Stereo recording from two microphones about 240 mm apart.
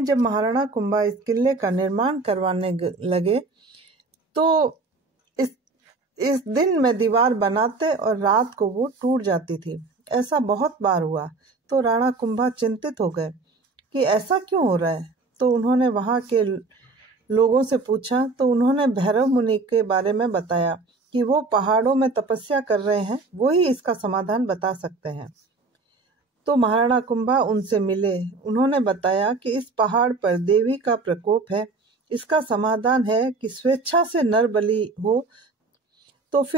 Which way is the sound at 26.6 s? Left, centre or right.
Right.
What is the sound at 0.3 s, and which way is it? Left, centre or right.
Speech, centre.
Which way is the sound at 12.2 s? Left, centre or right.
Right.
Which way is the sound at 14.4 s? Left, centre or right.
Centre.